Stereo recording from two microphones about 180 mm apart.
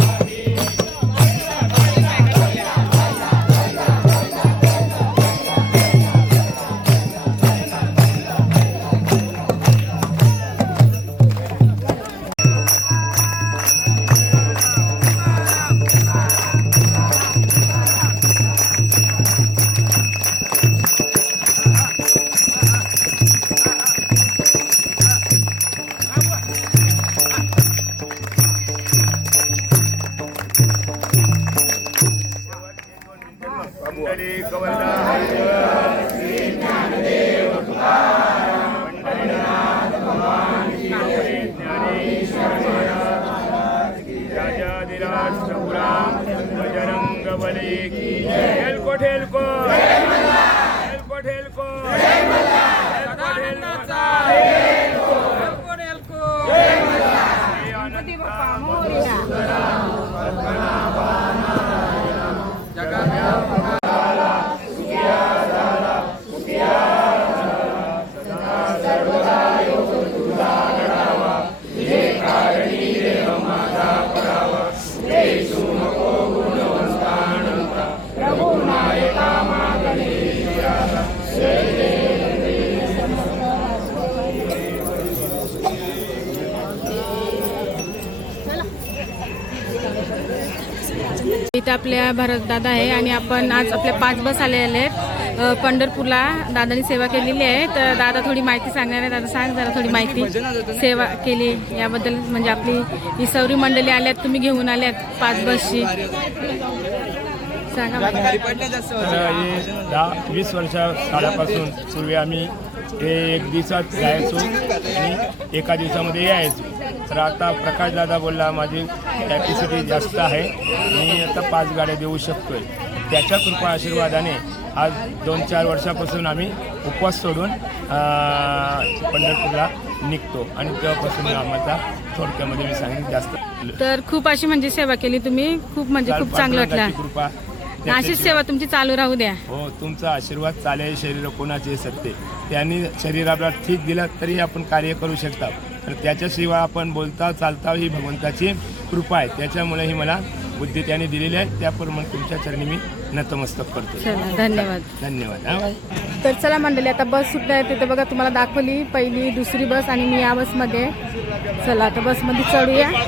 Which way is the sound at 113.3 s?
15° right (ahead or behind).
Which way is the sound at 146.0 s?
15° right (ahead or behind).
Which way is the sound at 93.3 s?
5° right (ahead or behind).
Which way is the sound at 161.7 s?
15° right (ahead or behind).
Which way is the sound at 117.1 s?
10° right (ahead or behind).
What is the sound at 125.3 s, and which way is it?
Speech, 15° right (ahead or behind).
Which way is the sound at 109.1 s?
10° right (ahead or behind).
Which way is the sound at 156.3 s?
5° right (ahead or behind).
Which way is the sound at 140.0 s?
15° right (ahead or behind).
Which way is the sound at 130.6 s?
15° right (ahead or behind).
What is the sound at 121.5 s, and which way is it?
Speech, 15° right (ahead or behind).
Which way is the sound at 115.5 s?
10° right (ahead or behind).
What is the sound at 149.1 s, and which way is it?
A woman's voice, 10° right (ahead or behind).